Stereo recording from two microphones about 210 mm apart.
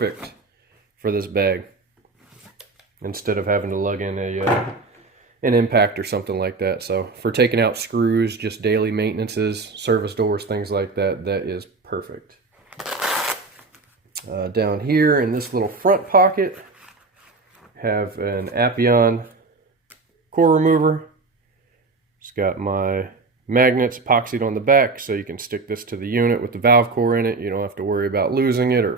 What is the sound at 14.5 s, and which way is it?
Speech, 50° right (ahead or behind).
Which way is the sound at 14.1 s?
45° right (ahead or behind).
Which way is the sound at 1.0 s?
45° right (ahead or behind).